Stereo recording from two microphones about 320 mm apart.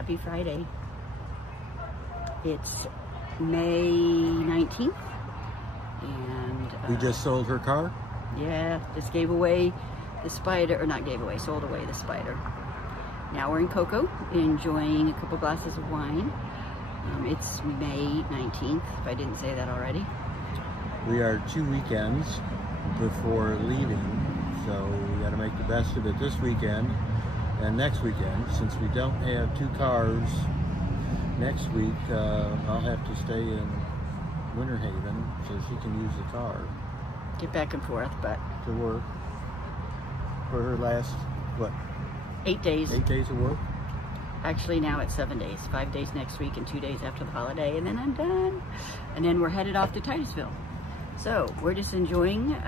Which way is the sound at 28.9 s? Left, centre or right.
Centre.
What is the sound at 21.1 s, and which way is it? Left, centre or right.
Speech, centre.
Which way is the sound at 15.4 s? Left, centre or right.
Centre.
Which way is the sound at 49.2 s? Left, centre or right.
Centre.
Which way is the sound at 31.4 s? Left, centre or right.
Centre.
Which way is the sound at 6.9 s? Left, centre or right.
Centre.